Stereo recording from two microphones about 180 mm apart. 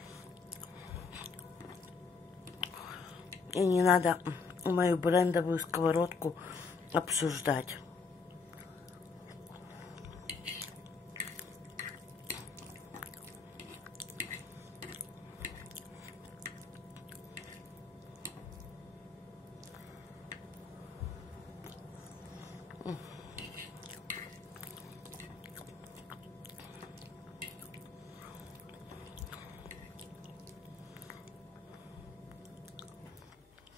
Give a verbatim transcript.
И не надо мою брендовую сковородку обсуждать.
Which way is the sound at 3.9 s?
10° right (ahead or behind).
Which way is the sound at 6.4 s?
10° right (ahead or behind).